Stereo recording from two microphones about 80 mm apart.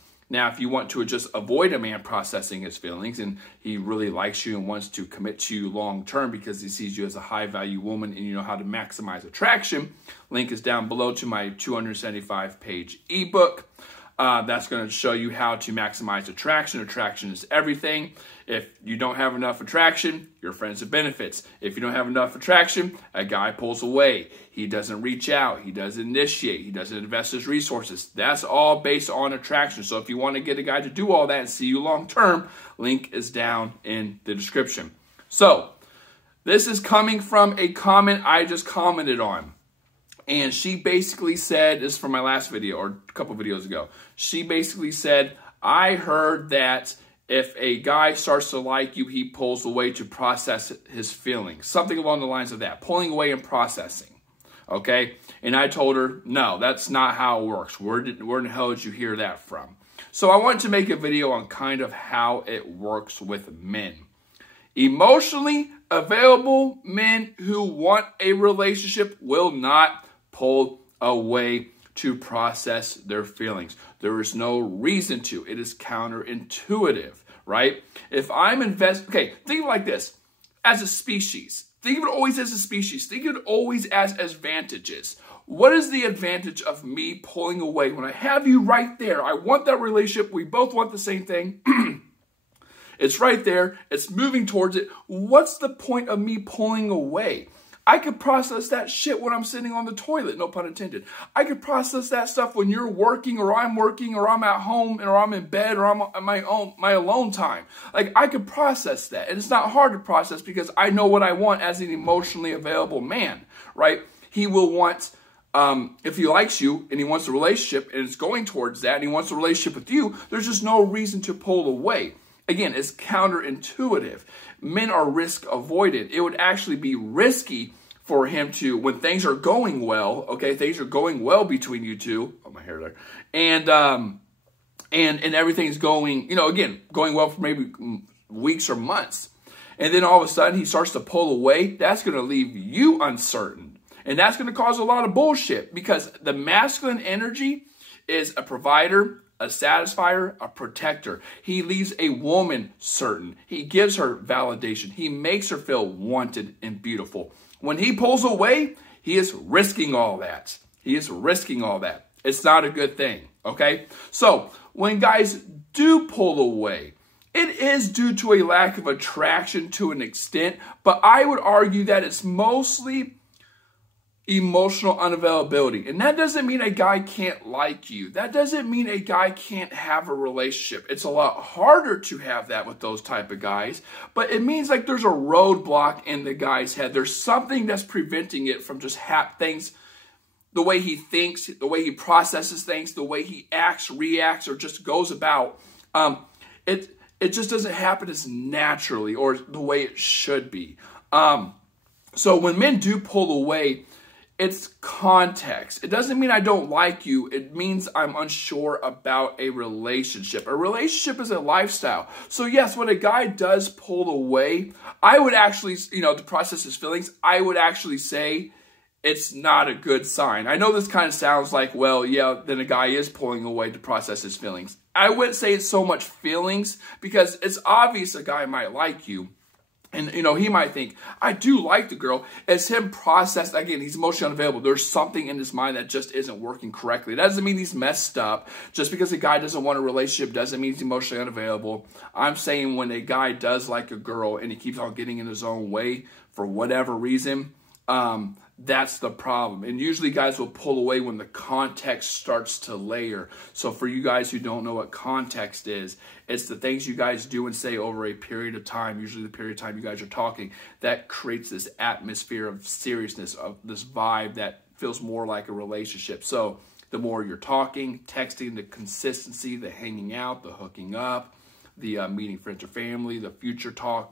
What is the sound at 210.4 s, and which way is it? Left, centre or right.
Speech, left.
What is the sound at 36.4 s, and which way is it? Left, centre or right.
Speech, left.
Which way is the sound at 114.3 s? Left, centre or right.
Left.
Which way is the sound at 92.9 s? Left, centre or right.
Left.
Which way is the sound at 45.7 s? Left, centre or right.
Left.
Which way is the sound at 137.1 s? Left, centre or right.
Left.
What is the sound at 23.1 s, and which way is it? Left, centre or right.
Speech, left.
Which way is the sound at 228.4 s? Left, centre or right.
Left.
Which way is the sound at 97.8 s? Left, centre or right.
Centre.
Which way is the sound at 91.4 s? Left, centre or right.
Left.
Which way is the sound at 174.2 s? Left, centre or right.
Left.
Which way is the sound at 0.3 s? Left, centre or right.
Left.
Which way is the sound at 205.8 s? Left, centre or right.
Left.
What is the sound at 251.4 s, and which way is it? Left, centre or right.
Speech, left.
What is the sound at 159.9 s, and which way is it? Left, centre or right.
A man's voice, left.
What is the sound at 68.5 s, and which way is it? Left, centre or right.
Speech, left.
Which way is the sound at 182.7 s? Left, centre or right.
Left.